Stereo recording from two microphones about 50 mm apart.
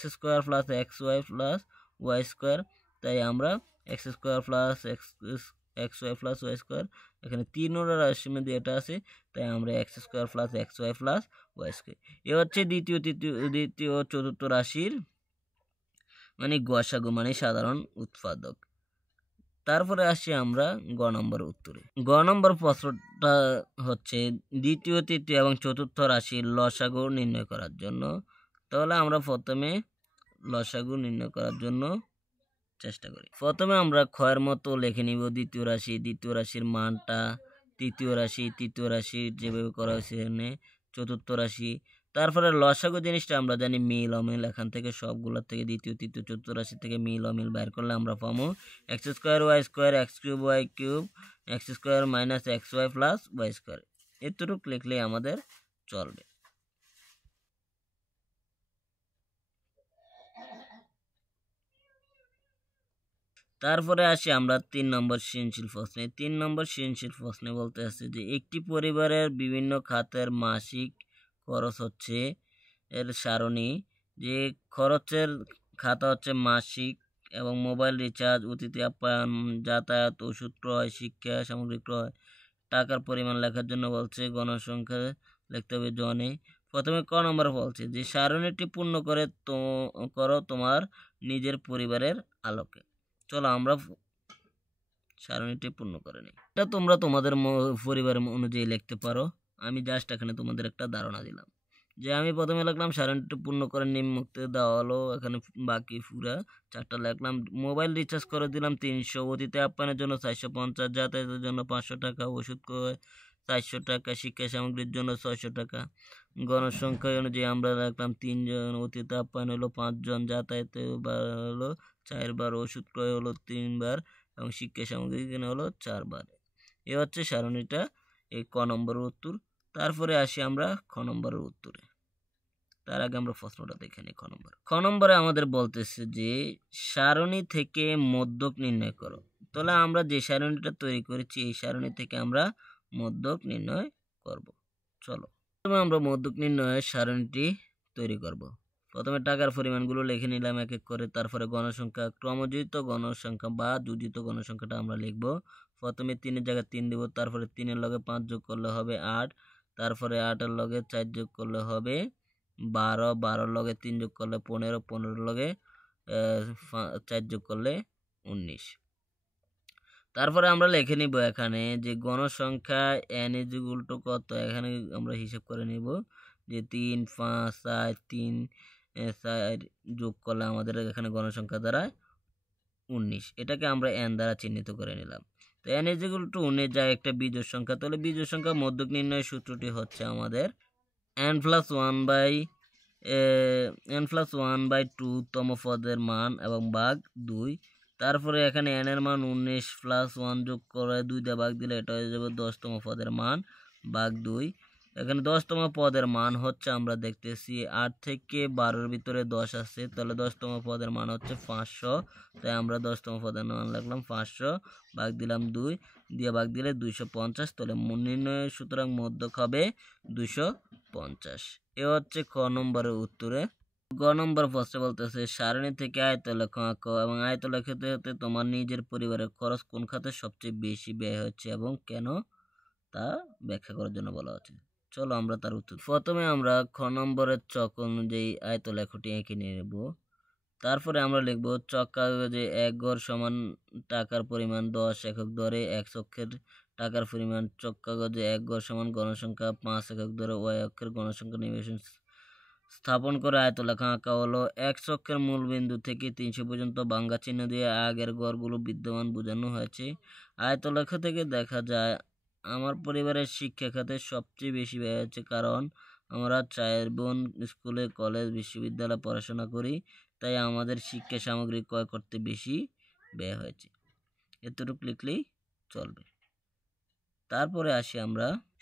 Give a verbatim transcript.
Square plus x Y plus Y square, তাই আমরা x square plus x x Y plus Y square, এখানে তিন ওর রাশির মধ্যে এটা আছে, তাই আমরা x square plus x Y plus Y square. এ হচ্ছে দ্বিতীয় তৃতীয় দ্বিতীয় চতুর্থ রাশির মানে গসাগু মানে সাধারণ উৎপাদক। তারপরে আসি আমরা গ নম্বর উত্তরে। গ নম্বর প্রশ্নটা হচ্ছে দ্বিতীয় তৃতীয় এবং চতুর্থ রাশির লসাগু নির্ণয় করার জন্য। তাহলে আমরা প্রথমে লসাগু নির্ণয় করার জন্য চেষ্টা করি। প্রথমে আমরা ক্ষয়ের মতো লিখে নিব দ্বিতীয় রাশি, দ্বিতীয় রাশির মানটা, তৃতীয় রাশি, তৃতীয় রাশি যেভাবে করা হয়েছে এখানে, চতুর্থ রাশি। তারপরে লসাগু জিনিসটা আমরা জানি মিল অমিল, এখান থেকে সবগুলোর থেকে দ্বিতীয় তৃতীয় চতুর্থ রাশি থেকে মিল অমিল বের করলে আমরা পাবো x square Y square x cube Y cube x square minus x Y plus Y square. এতটুকু লিখলেই আমাদের চলবে। তারপরে আসি আমরা তিন নম্বর সৃজনশীল প্রশ্নে। তিন নম্বর সৃজনশীল প্রশ্নে বলতে আছে যে একটি পরিবারের বিভিন্ন খাতের মাসিক খরচ হচ্ছে এর সারণী, যে খরচের খাতা হচ্ছে মাসিক এবং মোবাইল রিচার্জ, অতিথি আপ্যায়ন, যাতায়াত, ওষুধ ক্রয়, শিক্ষা সামগ্রী ক্রয়। টাকার পরিমাণ লেখার জন্য বলছে গণসংখ্যা লিখতে হবে জনে। প্রথমে ক নম্বর বলছে যে সারণীটি পূর্ণ করে তো করো তোমার নিজের পরিবারের আলোকে। চলো আমরা সারণীটি পূর্ণ করে নিই। এটা তোমরা তোমাদের পরিবারের অনুযায়ী লিখতে পারো, আমি জাস্ট এখানে তোমাদের একটা ধারণা দিলাম। যে আমি প্রথমে লিখলাম সারণীটি পূর্ণ করে নিম্নোক্তে দেওয়া হলো, এখানে বাকি পুরা চারটা লিখলাম। মোবাইল রিচার্জ করে দিলাম তিনশো, অতিথি আপ্যায়নের জন্য চারশো পঞ্চাশ, যাতায়াতের জন্য পাঁচশো টাকা, ওষুধ ক্রয় চারশো টাকা, শিক্ষা সামগ্রীর জন্য ছয়শো টাকা। গণসংখ্যা অনুযায়ী আমরা রাখলাম তিনজন, অতিথি আপ্যায়ন হলো পাঁচজন, যাতায়াতে বার হলো চারবার, ওষুধ ক্রয় হলো তিনবার এবং শিক্ষা সামগ্রী কিনে হলো চারবার। এ হচ্ছে সারণীটা, এই ক নম্বরের উত্তর। তারপরে আসি আমরা খ নম্বরের উত্তরে। তার আগে আমরা প্রশ্নটা দেখে নিই। খ নম্বর খ নম্বরে আমাদের বলতেছে যে সারণী থেকে মধ্যক নির্ণয় করো। তাহলে আমরা যে সারণীটা তৈরি করেছি এই সারণী থেকে আমরা মধ্যক নির্ণয় করব। চলো প্রথমে আমরা মধ্যক নির্ণয়ের সারণীটি তৈরি করব। প্রথমে টাকার পরিমাণগুলো লিখে নিলাম এক এক করে। তারপরে গণসংখ্যা, ক্রমযোজিত গণসংখ্যা বা যোজিত গণসংখ্যাটা আমরা লিখব। প্রথমে তিনের জায়গায় তিন দেব, তারপরে তিনের লগে পাঁচ যোগ করলে হবে আট, তারপরে আটের লগে চার যোগ করলে হবে বারো, বারোর লগে তিন যোগ করলে পনেরো, পনেরোর লগে চার যোগ করলে উনিশ। তারপরে আমরা লিখে নিব এখানে যে গণসংখ্যা এন ইজ ইকুয়াল টু কত, এখানে আমরা হিসাব করে নিব যে তিন পাঁচ চার তিন চার যোগ করলে আমাদের এখানে গণসংখ্যা দ্বারা উনিশ, এটাকে আমরা এন দ্বারা চিহ্নিত করে নিলাম। তো এন ইজ ইকুয়াল টু উনিশ যা একটা বিজোড় সংখ্যা। তাহলে বিজোড় সংখ্যা মধ্যক নির্ণয়ের সূত্রটি হচ্ছে আমাদের N plus one by N plus one by two তম পদের মান এবং ভাগ দুই। তারপরে এখানে এন এর মান উনিশ প্লাস ওয়ান যোগ করে দুই দিয়ে ভাগ দিলে এটা হয়ে যাবে দশতম পদের মান ভাগ দুই। এখানে দশতম পদের মান হচ্ছে আমরা দেখতেছি আট থেকে বারোর ভিতরে দশ আছে, তাহলে দশতম পদের মান হচ্ছে পাঁচশো, তাই আমরা দশতম পদের মান লিখলাম পাঁচশো, ভাগ দিলাম দুই, দিয়ে ভাগ দিলে দুইশো পঞ্চাশ। তাহলে নির্ণয় সুতরাং মধ্যক হবে দুইশো পঞ্চাশ। এ হচ্ছে খ নম্বরের উত্তরে। গ নম্বর প্রশ্নে বলতেছে সারণী থেকে আয়তলেখ আঁকো এবং আয়তলেখতে হতে তোমার নিজের পরিবারের খরচ কোন খাতে সবচেয়ে বেশি ব্যয় হচ্ছে এবং কেন তা ব্যাখ্যা করার জন্য বলা হচ্ছে। চলো আমরা তার উত্তর। প্রথমে আমরা খ নম্বরের চক অনুযায়ী আয়তলেখটি এঁকে নিয়ে নেব। তারপরে আমরা লিখব চক কাগজে এক ঘর সমান টাকার পরিমাণ দশ একক দরে, এক অক্ষের টাকার পরিমাণ চক কাগজে এক ঘর সমান গণসংখ্যা পাঁচ একক দরে, ওয়াই অক্ষের গণসংখ্যা নিবেশন স্থাপন করে আয়তলেখা আঁকা হলো। এক অক্ষের মূল বিন্দু থেকে তিনশো পর্যন্ত ভাঙ্গা চিহ্ন দিয়ে আগের ঘরগুলো বিদ্যমান বোঝানো হয়েছে। আয়তলেখা থেকে দেখা যায় আমার পরিবারের শিক্ষা খাতে সবচেয়ে বেশি ব্যয় হচ্ছে, কারণ আমরা চার বোন স্কুলে কলেজ বিশ্ববিদ্যালয়ে পড়াশোনা করি, তাই আমাদের শিক্ষা সামগ্রী ক্রয় করতে বেশি ব্যয় হয়েছে। এতটুকু লিখলেই চলবে। তারপরে আসি আমরা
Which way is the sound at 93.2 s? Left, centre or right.
Centre.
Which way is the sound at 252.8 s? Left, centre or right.
Centre.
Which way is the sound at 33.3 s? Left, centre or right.
Centre.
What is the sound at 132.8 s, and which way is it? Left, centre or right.
Speech, centre.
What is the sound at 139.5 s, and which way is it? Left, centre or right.
Speech, centre.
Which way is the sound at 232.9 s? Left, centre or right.
Centre.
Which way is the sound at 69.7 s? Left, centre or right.
Centre.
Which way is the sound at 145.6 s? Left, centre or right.
Left.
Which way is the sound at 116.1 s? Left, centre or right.
Left.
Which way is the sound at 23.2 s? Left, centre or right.
Centre.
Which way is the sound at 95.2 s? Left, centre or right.
Centre.